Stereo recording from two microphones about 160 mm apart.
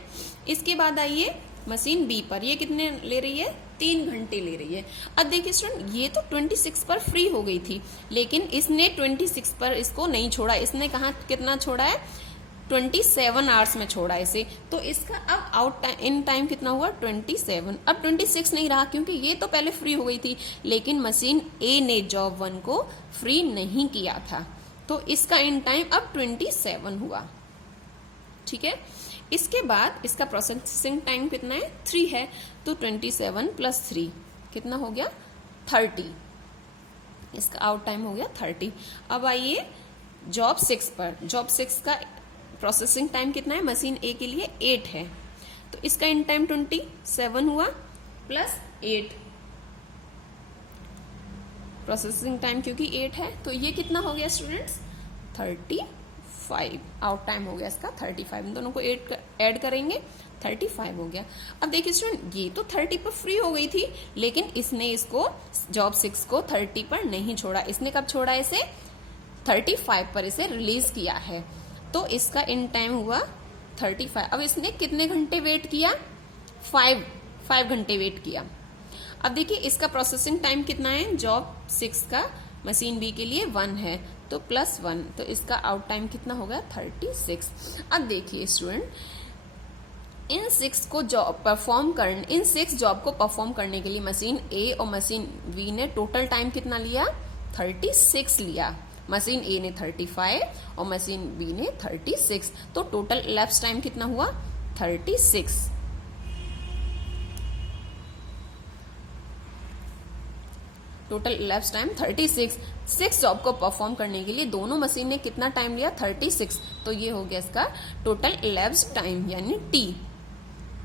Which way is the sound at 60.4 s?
40° left (ahead or behind).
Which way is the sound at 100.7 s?
25° left (ahead or behind).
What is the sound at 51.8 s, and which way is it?
A woman's voice, 40° left (ahead or behind).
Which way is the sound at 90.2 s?
30° left (ahead or behind).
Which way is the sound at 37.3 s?
30° left (ahead or behind).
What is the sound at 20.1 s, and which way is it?
A woman's voice, 30° left (ahead or behind).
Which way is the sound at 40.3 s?
35° left (ahead or behind).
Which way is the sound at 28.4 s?
35° left (ahead or behind).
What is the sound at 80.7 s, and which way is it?
A woman's voice, 40° left (ahead or behind).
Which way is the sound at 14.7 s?
55° left (ahead or behind).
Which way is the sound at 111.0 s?
30° left (ahead or behind).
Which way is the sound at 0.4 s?
40° left (ahead or behind).